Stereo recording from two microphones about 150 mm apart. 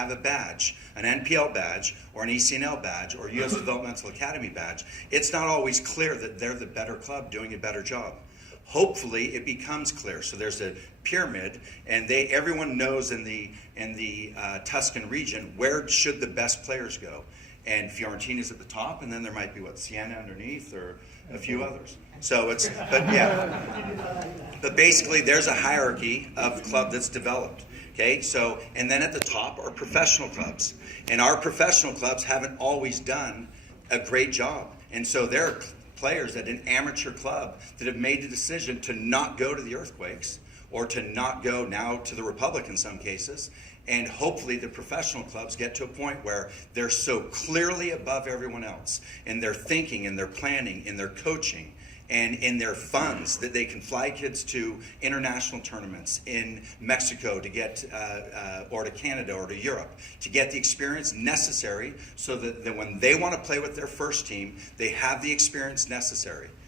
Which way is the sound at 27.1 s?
Centre (ahead or behind).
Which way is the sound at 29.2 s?
20° left (ahead or behind).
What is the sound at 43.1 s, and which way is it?
A man's voice, 25° right (ahead or behind).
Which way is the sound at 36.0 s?
Centre (ahead or behind).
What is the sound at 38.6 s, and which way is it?
Speech, centre (ahead or behind).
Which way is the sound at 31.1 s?
5° right (ahead or behind).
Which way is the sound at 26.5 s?
25° right (ahead or behind).